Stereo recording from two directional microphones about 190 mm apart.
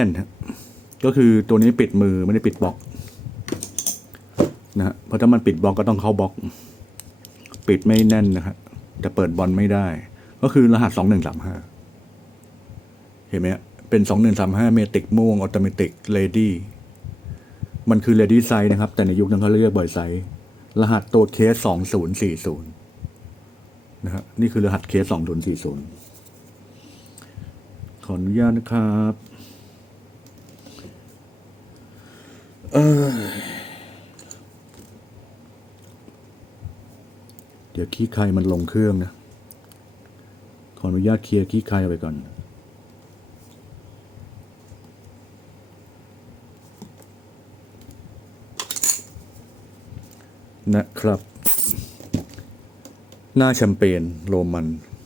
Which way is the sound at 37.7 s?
25° left (ahead or behind).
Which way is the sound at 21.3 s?
10° left (ahead or behind).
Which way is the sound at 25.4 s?
30° left (ahead or behind).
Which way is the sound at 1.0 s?
5° left (ahead or behind).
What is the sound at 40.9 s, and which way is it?
Speech, 25° left (ahead or behind).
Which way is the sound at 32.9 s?
20° left (ahead or behind).